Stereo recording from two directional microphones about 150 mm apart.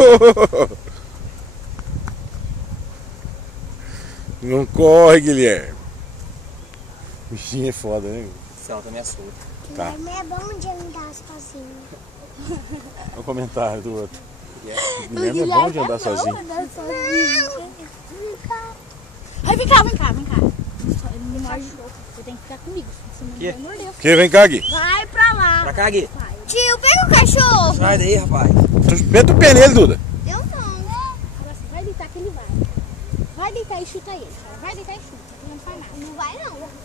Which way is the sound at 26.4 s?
45° left (ahead or behind).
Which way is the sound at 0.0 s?
10° right (ahead or behind).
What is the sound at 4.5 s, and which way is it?
Speech, 10° right (ahead or behind).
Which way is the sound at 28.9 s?
5° right (ahead or behind).